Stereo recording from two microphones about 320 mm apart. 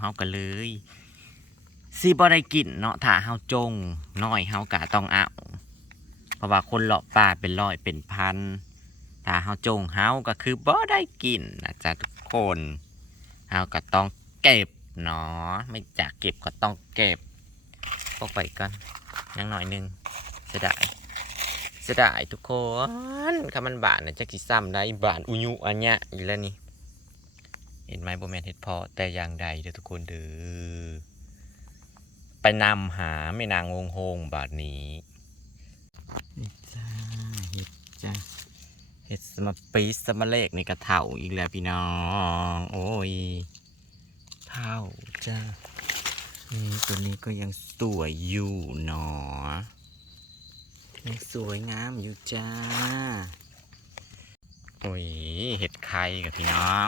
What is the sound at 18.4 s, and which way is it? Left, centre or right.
Speech, centre.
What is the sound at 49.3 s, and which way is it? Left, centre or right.
Speech, centre.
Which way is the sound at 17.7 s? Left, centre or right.
Right.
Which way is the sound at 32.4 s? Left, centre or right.
Centre.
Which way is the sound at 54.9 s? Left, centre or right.
Centre.